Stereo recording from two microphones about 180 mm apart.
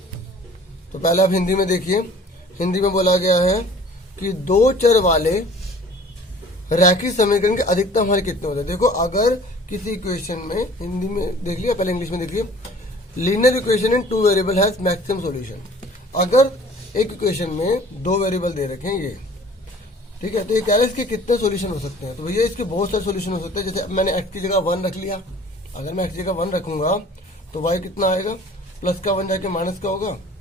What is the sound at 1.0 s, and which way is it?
Speech, 45° left (ahead or behind).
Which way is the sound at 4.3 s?
45° left (ahead or behind).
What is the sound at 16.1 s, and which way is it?
A man's voice, 45° left (ahead or behind).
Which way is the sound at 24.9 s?
55° left (ahead or behind).